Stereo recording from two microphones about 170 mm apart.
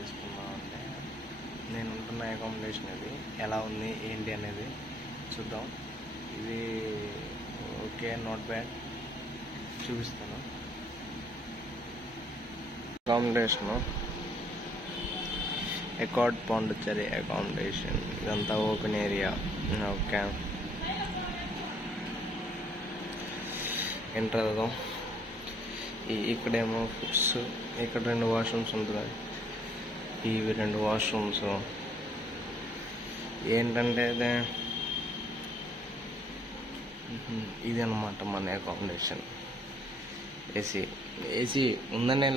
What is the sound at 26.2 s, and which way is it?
Speech, 5° right (ahead or behind).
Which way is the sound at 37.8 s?
5° right (ahead or behind).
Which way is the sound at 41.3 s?
30° right (ahead or behind).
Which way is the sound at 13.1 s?
20° right (ahead or behind).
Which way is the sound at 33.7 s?
5° right (ahead or behind).